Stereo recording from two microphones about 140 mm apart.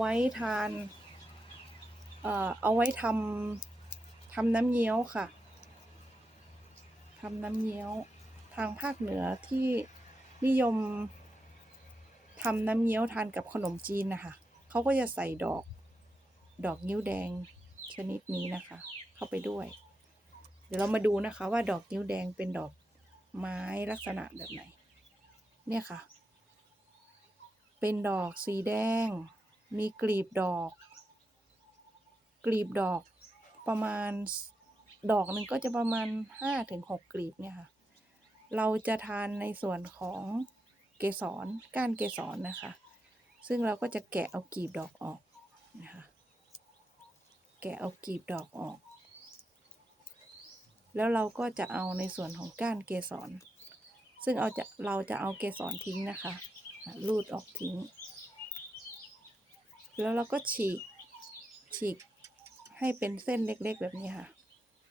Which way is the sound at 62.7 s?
10° right (ahead or behind).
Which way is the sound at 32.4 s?
15° right (ahead or behind).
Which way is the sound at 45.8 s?
10° right (ahead or behind).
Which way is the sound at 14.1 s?
15° right (ahead or behind).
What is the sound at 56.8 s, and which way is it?
Speech, 20° right (ahead or behind).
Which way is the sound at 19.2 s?
10° right (ahead or behind).